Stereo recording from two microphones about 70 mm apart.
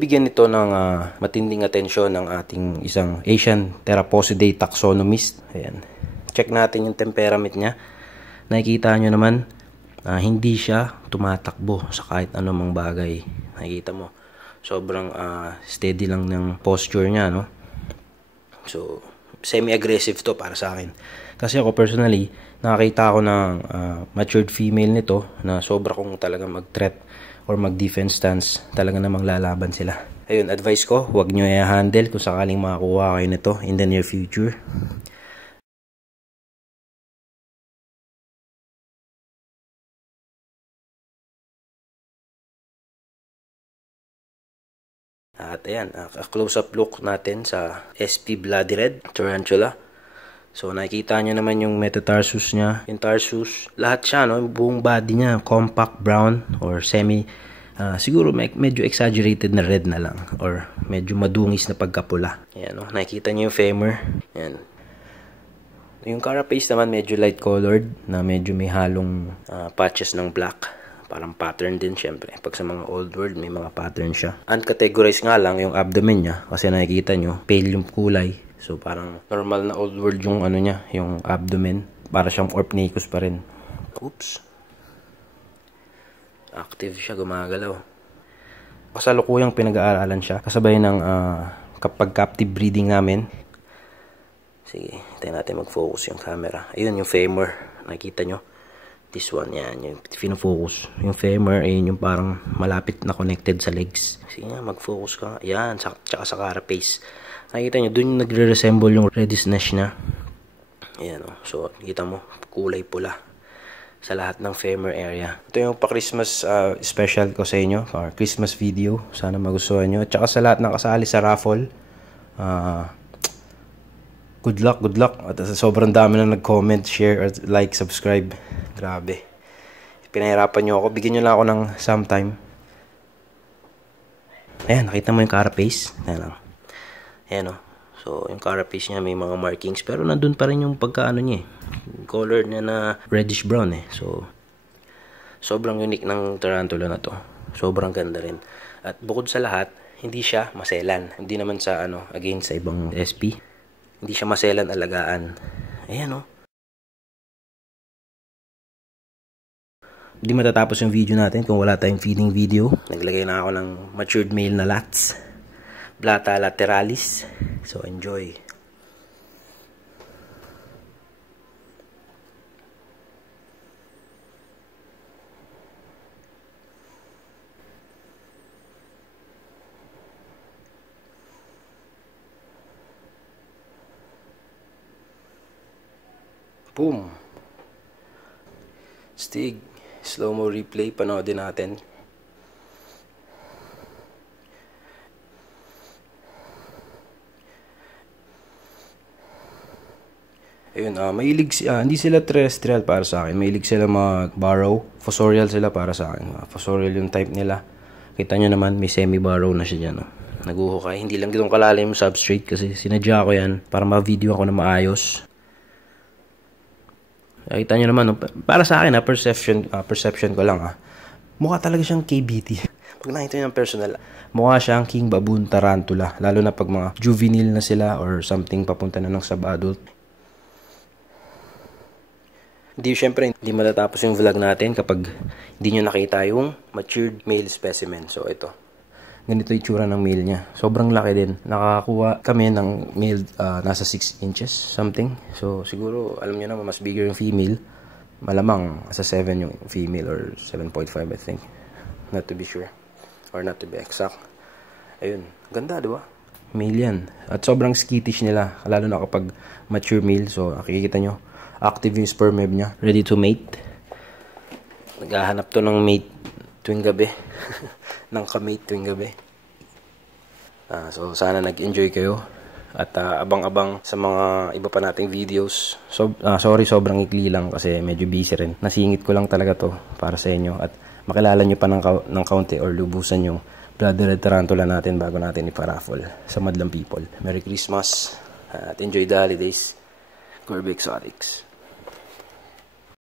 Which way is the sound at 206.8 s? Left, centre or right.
Right.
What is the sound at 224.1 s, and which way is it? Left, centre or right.
Speech, centre.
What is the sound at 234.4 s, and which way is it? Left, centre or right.
Speech, left.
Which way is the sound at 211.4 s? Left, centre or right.
Centre.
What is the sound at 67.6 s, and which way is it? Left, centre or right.
Speech, left.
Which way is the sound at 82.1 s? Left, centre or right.
Left.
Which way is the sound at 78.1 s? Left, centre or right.
Left.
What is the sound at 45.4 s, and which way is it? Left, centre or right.
Speech, left.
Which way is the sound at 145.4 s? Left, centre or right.
Left.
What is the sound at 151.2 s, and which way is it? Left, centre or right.
Speech, centre.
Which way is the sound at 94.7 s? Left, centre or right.
Left.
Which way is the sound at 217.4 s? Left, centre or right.
Centre.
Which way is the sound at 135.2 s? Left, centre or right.
Centre.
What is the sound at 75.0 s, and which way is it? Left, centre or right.
Speech, left.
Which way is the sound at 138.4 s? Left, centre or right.
Centre.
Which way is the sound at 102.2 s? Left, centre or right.
Left.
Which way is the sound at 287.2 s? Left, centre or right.
Right.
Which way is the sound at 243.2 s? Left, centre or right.
Right.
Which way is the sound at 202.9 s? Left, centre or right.
Centre.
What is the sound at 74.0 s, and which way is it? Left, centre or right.
Speech, left.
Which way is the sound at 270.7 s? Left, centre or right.
Right.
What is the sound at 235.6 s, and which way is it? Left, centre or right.
Speech, right.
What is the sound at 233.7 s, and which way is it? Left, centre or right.
Speech, left.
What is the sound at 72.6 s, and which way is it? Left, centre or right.
Speech, left.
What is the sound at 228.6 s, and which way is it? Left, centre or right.
Speech, centre.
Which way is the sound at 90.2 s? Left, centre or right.
Left.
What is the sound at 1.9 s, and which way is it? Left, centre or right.
Speech, left.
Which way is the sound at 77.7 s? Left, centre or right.
Left.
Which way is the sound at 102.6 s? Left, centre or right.
Centre.